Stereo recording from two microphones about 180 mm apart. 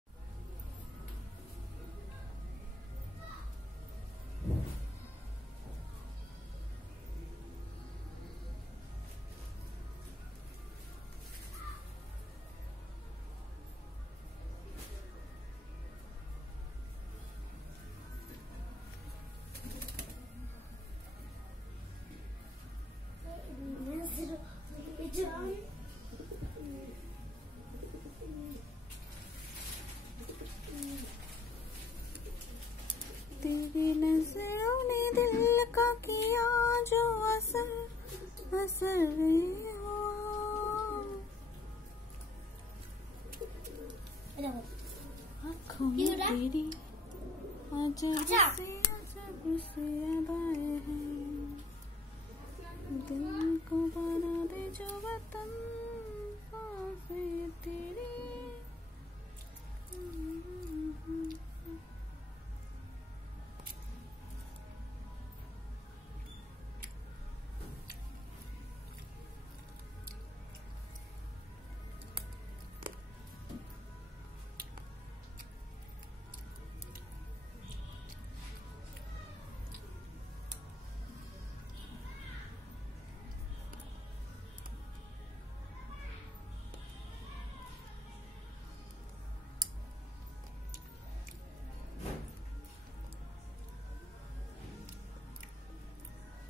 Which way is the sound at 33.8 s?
15° left (ahead or behind).